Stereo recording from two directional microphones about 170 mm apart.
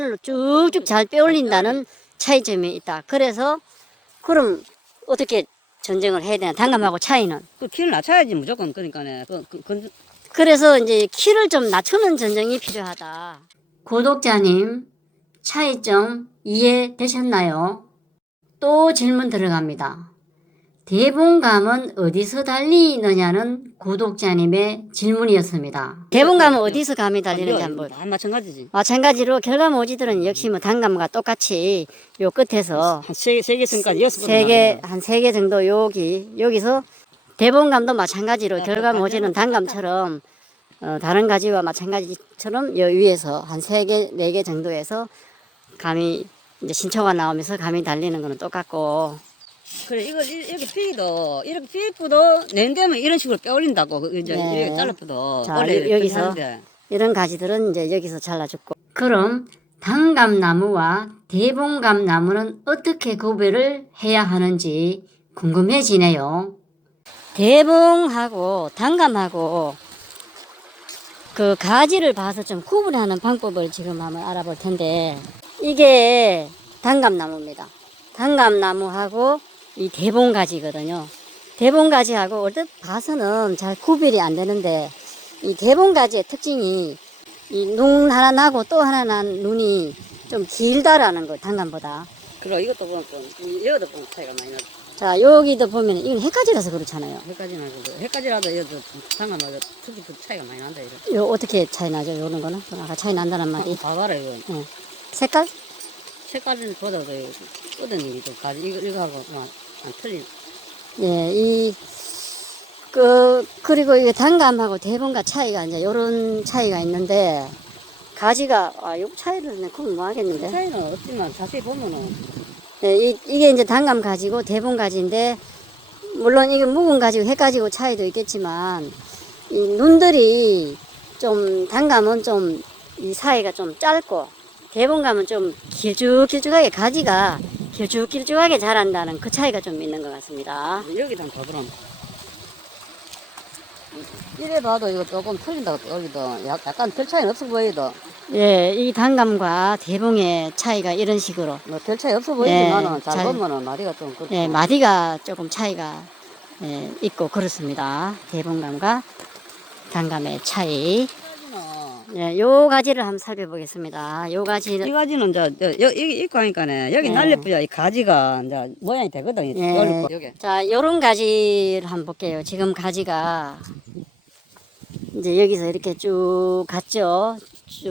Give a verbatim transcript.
쭉쭉 잘 빼올린다는 차이점이 있다. 그래서 그럼 어떻게 전쟁을 해야 되나? 단감하고 차이는 그 키를 낮춰야지 무조건. 그러니까네. 그, 그, 그, 그래서 이제 키를 좀 낮추는 전쟁이 필요하다. 구독자님, 차이점 이해되셨나요? 또 질문 들어갑니다. 대분감은 어디서 달리느냐는 구독자님의 질문이었습니다. 대분감은 어디서 감이 달리는지 한번. 다 마찬가지지. 마찬가지로 결과 모지들은 역시 뭐 단감과 똑같이 요 끝에서 한 세 개 선까지 여섯 세 개 한 세 개 정도 여기 여기서 대분감도 마찬가지로 아, 결과 모지는 단감처럼 어, 다른 가지와 마찬가지처럼 요 위에서 한 세 개 네 개 정도에서 감이 이제 신초가 나오면서 감이 달리는 거는 똑같고. 그래, 이거 이렇게 피도 이렇게 피부도 낸데면 이런 식으로 빼 올린다고. 이제 네. 이렇게 잘라도. 자, 여기서 하는데. 이런 가지들은 이제 여기서 잘라줬고. 그럼 단감나무와 대분감나무는 어떻게 구별을 해야 하는지 궁금해지네요. 대분하고 단감하고 그 가지를 봐서 좀 구분하는 방법을 지금 한번 알아볼 텐데, 이게 단감나무입니다. 단감나무하고 이 대분가지거든요. 대분가지하고 얼핏 봐서는 잘 구별이 안 되는데, 이 대분가지의 특징이 이 눈 하나 나고 또 하나 난 눈이 좀 길다라는 거, 단감보다. 그리고 이것도 보면, 이것도 보면 차이가 많이 나죠. 자, 여기도 보면 이건 햇가지라서 그렇잖아요. 햇가지라도, 햇가지라도 이것도 단감하고 특히 그 차이가 많이 난다, 이거. 요 어떻게 차이 나죠, 요런 거는? 아까 차이 난다는 말이. 봐봐라, 이거. 네. 색깔? 색깔을 보다도 끄던 일이 좀 가지, 이거, 이거하고 막, 안 틀린. 예, 이, 그, 그리고 이게 단감하고 대분과 차이가 이제 요런 차이가 있는데, 가지가, 아, 요 차이를 구분 뭐 하겠는데? 그 차이는 없지만 자세히 보면은. 예, 이, 이게 이제 단감 가지고 대분 가지인데, 물론 이게 묵은 가지고 해 가지고 차이도 있겠지만, 이 눈들이 좀, 단감은 좀, 이 사이가 좀 짧고, 대분감은 좀 길쭉길쭉하게, 가지가 길쭉길쭉하게 자란다는 그 차이가 좀 있는 것 같습니다. 여기도 한번 봐보라. 이래 봐도 이거 조금 틀린다고, 여기도 약간 별 차이는 없어 보여도. 예, 이 단감과 대붕의 차이가 이런 식으로. 뭐 별 차이 없어 보이지만은, 예, 잘 보면은 마디가 좀 그렇고. 예, 마디가 조금 차이가 예, 있고 그렇습니다. 대분감과 단감의 차이. 예, 요 가지를 한번 살펴보겠습니다. 요 가지는. 이 가지는 이제, 여기 있고 하니까네. 여기 예. 날렵부야, 이 가지가 이제 모양이 되거든. 예. 여기. 자, 요런 가지를 한번 볼게요. 지금 가지가 이제 여기서 이렇게 쭉 갔죠. 쭉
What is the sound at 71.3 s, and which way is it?
Speech, 5° right (ahead or behind).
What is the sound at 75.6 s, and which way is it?
A woman's voice, 10° right (ahead or behind).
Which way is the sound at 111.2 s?
20° right (ahead or behind).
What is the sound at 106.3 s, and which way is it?
Speech, 45° right (ahead or behind).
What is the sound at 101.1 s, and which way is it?
Speech, 15° right (ahead or behind).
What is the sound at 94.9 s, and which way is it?
Speech, 25° right (ahead or behind).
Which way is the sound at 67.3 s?
5° right (ahead or behind).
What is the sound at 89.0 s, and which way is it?
Speech, 20° right (ahead or behind).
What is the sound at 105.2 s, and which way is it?
Speech, 15° right (ahead or behind).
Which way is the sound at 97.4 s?
50° right (ahead or behind).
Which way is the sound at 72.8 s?
25° right (ahead or behind).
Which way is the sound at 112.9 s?
15° right (ahead or behind).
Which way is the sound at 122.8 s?
15° right (ahead or behind).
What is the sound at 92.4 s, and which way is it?
Speech, 50° right (ahead or behind).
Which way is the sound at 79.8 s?
10° right (ahead or behind).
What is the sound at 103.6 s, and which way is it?
Speech, 45° right (ahead or behind).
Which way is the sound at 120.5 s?
50° right (ahead or behind).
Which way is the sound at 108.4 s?
45° right (ahead or behind).